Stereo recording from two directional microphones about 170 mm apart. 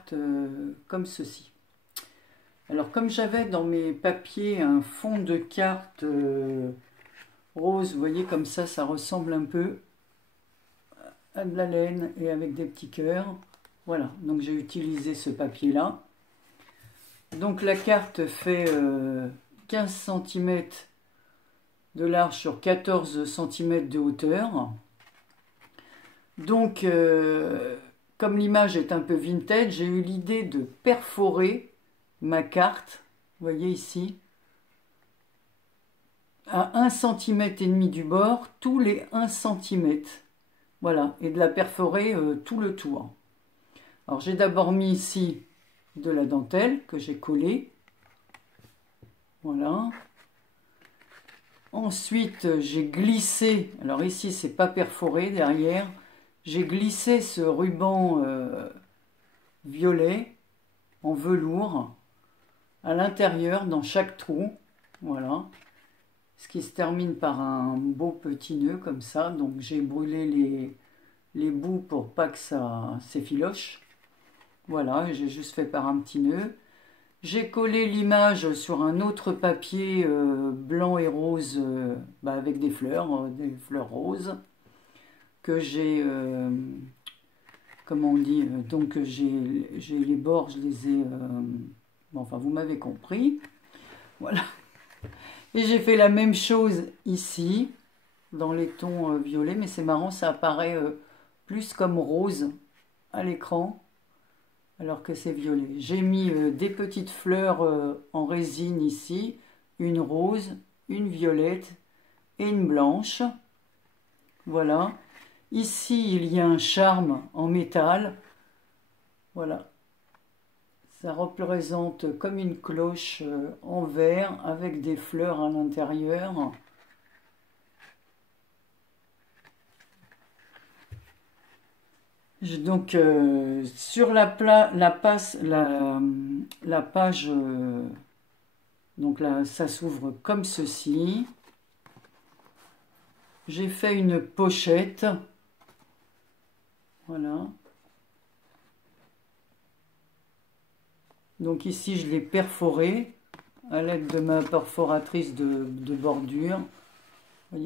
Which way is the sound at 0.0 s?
30° left (ahead or behind).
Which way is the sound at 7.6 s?
30° left (ahead or behind).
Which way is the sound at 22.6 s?
30° left (ahead or behind).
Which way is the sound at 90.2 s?
30° left (ahead or behind).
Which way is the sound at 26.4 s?
30° left (ahead or behind).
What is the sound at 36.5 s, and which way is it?
Speech, 30° left (ahead or behind).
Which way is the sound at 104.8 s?
30° left (ahead or behind).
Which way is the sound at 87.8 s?
35° left (ahead or behind).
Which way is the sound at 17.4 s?
30° left (ahead or behind).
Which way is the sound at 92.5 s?
30° left (ahead or behind).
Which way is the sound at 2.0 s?
30° left (ahead or behind).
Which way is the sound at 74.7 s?
30° left (ahead or behind).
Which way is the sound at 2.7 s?
30° left (ahead or behind).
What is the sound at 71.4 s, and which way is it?
Speech, 30° left (ahead or behind).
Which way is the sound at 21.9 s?
35° left (ahead or behind).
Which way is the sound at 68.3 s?
30° left (ahead or behind).